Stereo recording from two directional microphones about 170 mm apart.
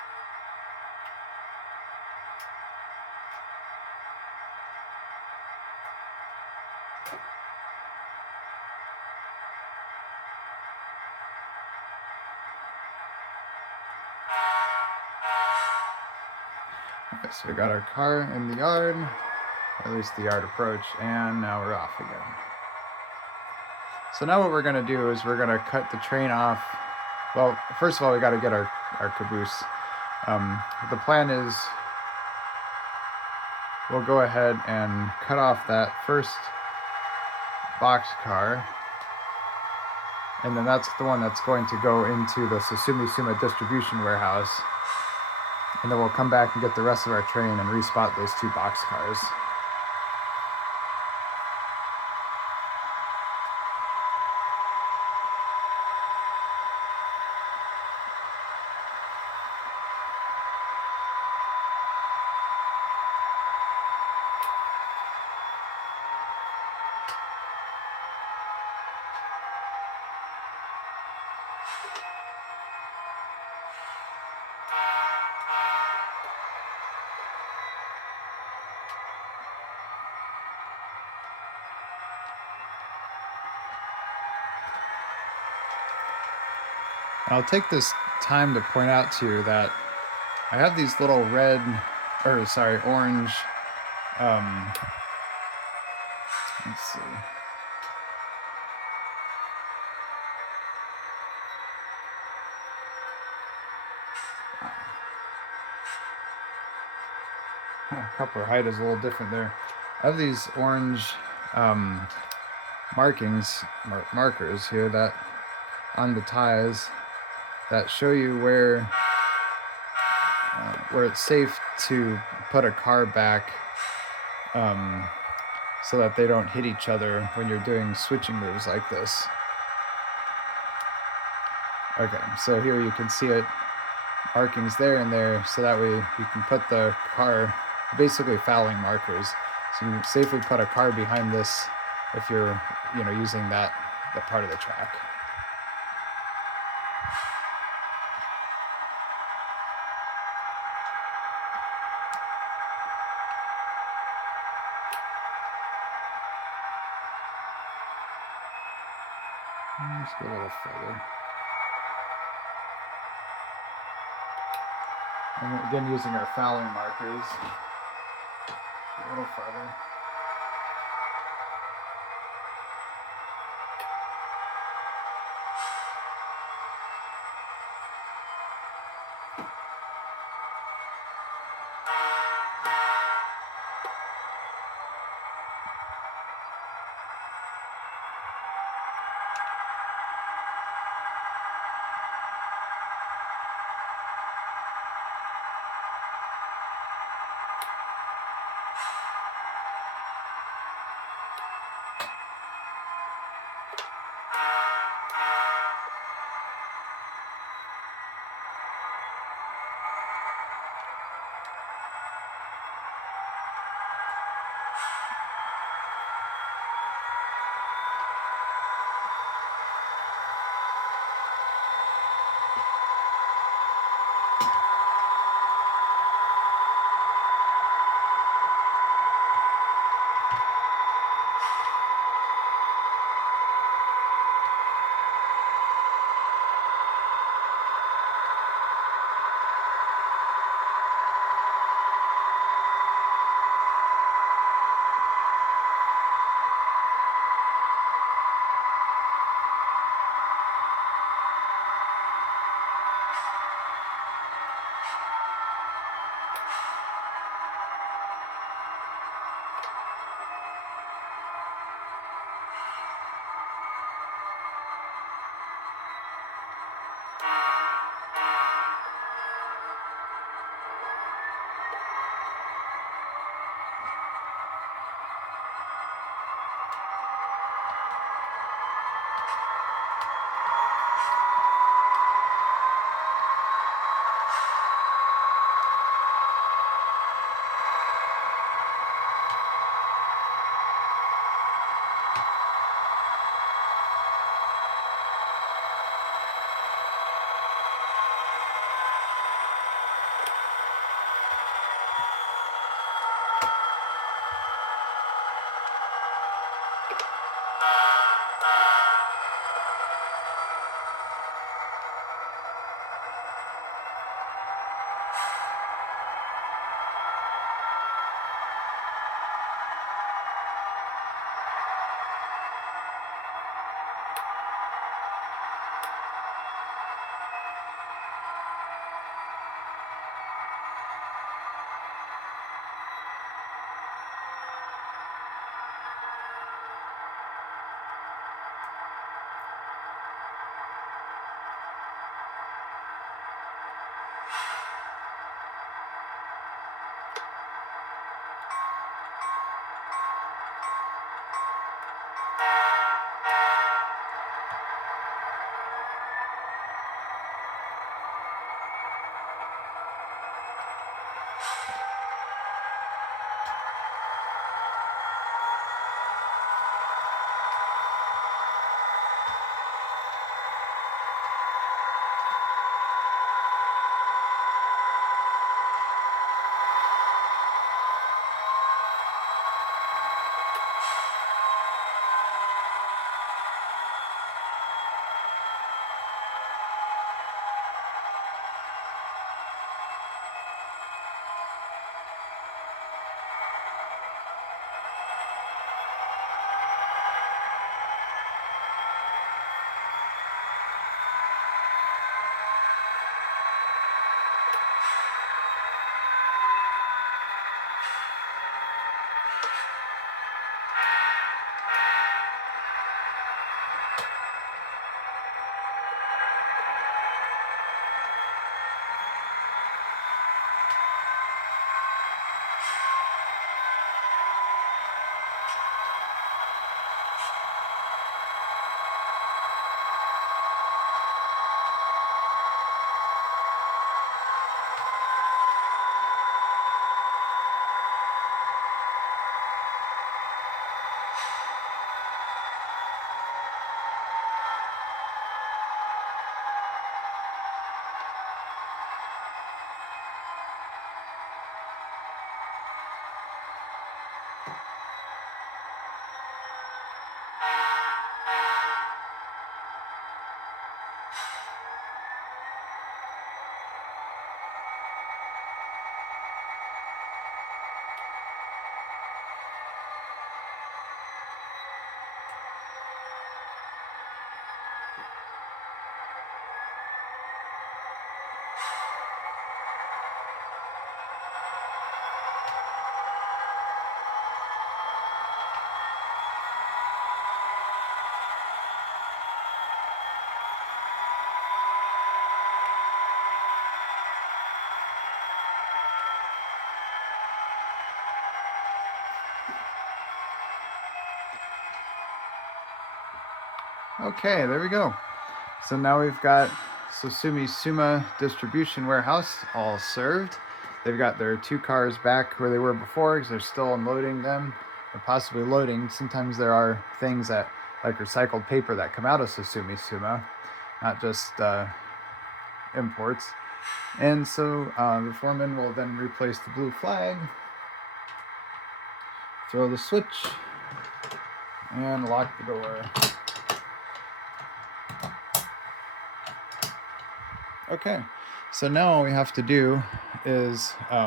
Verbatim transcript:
Okay, so we got our car in the yard, or at least the yard approach, and now we're off again. So now what we're going to do is we're going to cut the train off. Well, first of all, we got to get our, our caboose. Um, the plan is we'll go ahead and cut off that first box car, and then that's the one that's going to go into the Sumisuma distribution warehouse. And then we'll come back and get the rest of our train and respot those two box cars. I'll take this time to point out to you that I have these little red, or sorry, orange, um, let's see, wow. Coupler height is a little different there. I have these orange um, markings, mar markers here that on the ties that show you where uh, where it's safe to put a car back um, so that they don't hit each other when you're doing switching moves like this. Okay, so here you can see it, markings there and there, so that way you can put the car, basically fouling markers, so you can safely put a car behind this if you're, you know, using that, that part of the track. Let's go a little further. And again, using our fouling markers, a little farther. Okay, there we go. So now we've got Sosumi Suma Distribution Warehouse all served. They've got their two cars back where they were before because they're still unloading them or possibly loading. Sometimes there are things that, like recycled paper, that come out of Sosumi Suma, not just uh, imports. And so uh, the foreman will then replace the blue flag, throw the switch, and lock the door. Okay, so now all we have to do is um,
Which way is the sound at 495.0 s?
45° left (ahead or behind).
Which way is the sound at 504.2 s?
5° left (ahead or behind).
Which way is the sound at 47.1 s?
20° left (ahead or behind).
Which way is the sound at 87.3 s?
55° right (ahead or behind).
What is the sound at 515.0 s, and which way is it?
Speech, 25° right (ahead or behind).